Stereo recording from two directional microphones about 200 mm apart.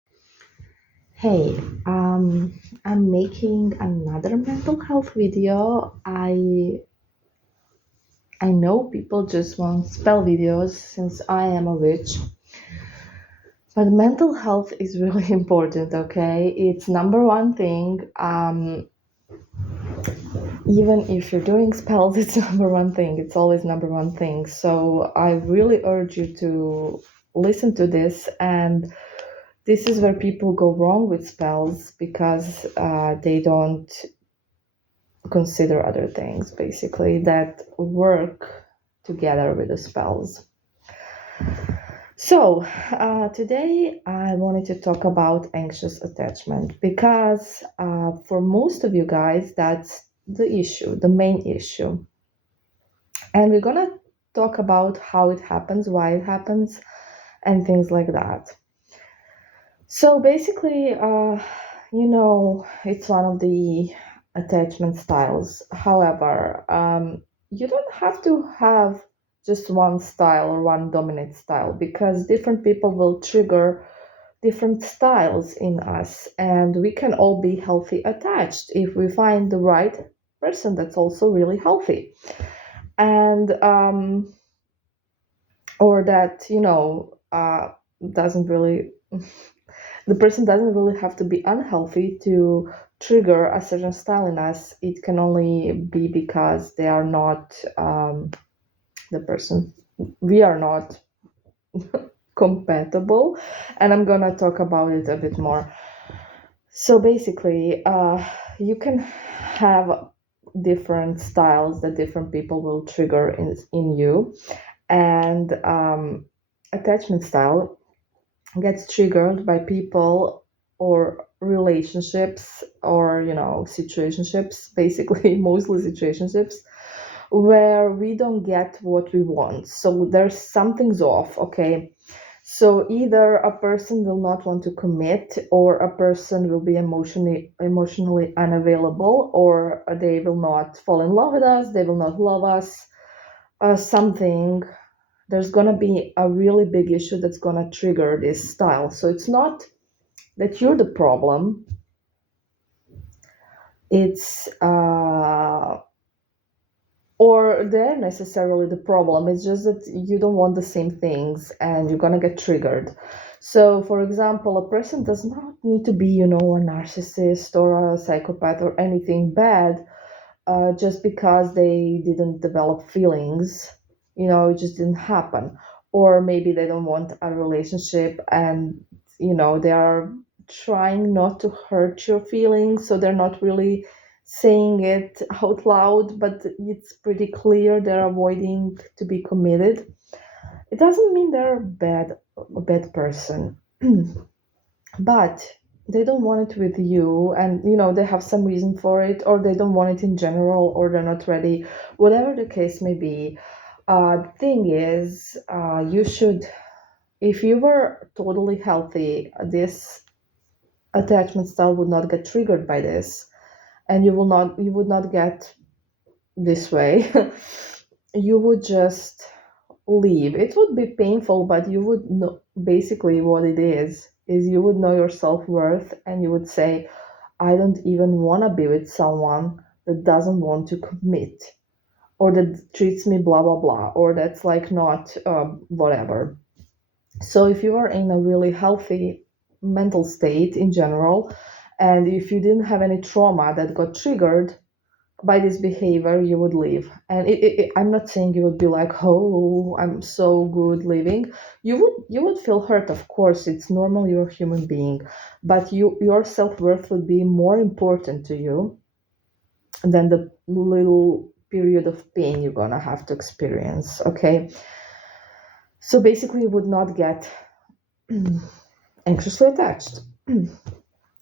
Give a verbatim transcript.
Hey, um, I'm making another mental health video. I I know people just want spell videos since I am a witch, but mental health is really important, okay? It's number one thing. Um, even if you're doing spells, it's number one thing. It's always number one thing. So I really urge you to listen to this, and this is where people go wrong with spells because uh, they don't consider other things basically that work together with the spells. So uh, today I wanted to talk about anxious attachment because uh, for most of you guys that's the issue, the main issue. And we're gonna talk about how it happens, why it happens, and things like that. So basically, uh, you know, it's one of the attachment styles. However, um, you don't have to have just one style or one dominant style because different people will trigger different styles in us, and we can all be healthy attached if we find the right person that's also really healthy. And, um, or that, you know, uh, doesn't really... The person doesn't really have to be unhealthy to trigger a certain style in us. It can only be because they are not um, the person. We are not compatible. And I'm going to talk about it a bit more. So basically, uh, you can have different styles that different people will trigger in, in you. And um, attachment style gets triggered by people or relationships or, you know, situationships, basically mostly situationships, where we don't get what we want. So there's something's off, okay? So either a person will not want to commit, or a person will be emotionally emotionally unavailable, or they will not fall in love with us, they will not love us, uh, something. There's going to be a really big issue that's going to trigger this style. So it's not that you're the problem. It's, uh, or they're necessarily the problem. It's just that you don't want the same things and you're going to get triggered. So, for example, a person does not need to be, you know, a narcissist or a psychopath or anything bad uh, just because they didn't develop feelings. You know, it just didn't happen. Or maybe they don't want a relationship and, you know, they are trying not to hurt your feelings. So they're not really saying it out loud, but it's pretty clear they're avoiding to be committed. It doesn't mean they're a bad, a bad person, but they don't want it with you, and you know they have some reason for it, or they don't want it in general, or they're not ready, whatever the case may be. Uh, the thing is, uh, you should, if you were totally healthy, this attachment style would not get triggered by this, and you will not, you would not get this way. You would just leave. It would be painful, but you would know, basically what it is, is you would know your self-worth, and you would say, I don't even want to be with someone that doesn't want to commit, or that treats me blah, blah, blah, or that's like not um, whatever. So if you are in a really healthy mental state in general, and if you didn't have any trauma that got triggered by this behavior, you would leave. And it, it, it, I'm not saying you would be like, oh, I'm so good leaving. You would you would feel hurt, of course. It's normal, you're a human being. But you your self-worth would be more important to you than the little period of pain you're gonna have to experience, okay? So basically you would not get anxiously attached.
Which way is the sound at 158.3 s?
40° right (ahead or behind).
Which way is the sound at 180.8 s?
40° right (ahead or behind).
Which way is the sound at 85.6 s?
40° right (ahead or behind).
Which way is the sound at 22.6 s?
40° right (ahead or behind).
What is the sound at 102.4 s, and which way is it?
Speech, 35° right (ahead or behind).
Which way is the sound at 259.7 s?
40° right (ahead or behind).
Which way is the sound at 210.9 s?
40° right (ahead or behind).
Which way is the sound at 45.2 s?
35° right (ahead or behind).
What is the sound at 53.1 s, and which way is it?
Speech, 40° right (ahead or behind).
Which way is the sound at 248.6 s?
40° right (ahead or behind).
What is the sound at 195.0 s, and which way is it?
Speech, 40° right (ahead or behind).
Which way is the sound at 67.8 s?
40° right (ahead or behind).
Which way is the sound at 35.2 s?
40° right (ahead or behind).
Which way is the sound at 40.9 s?
35° right (ahead or behind).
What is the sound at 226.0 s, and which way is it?
Speech, 40° right (ahead or behind).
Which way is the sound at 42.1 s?
35° right (ahead or behind).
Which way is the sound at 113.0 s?
40° right (ahead or behind).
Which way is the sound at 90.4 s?
40° right (ahead or behind).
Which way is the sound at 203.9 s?
40° right (ahead or behind).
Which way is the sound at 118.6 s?
40° right (ahead or behind).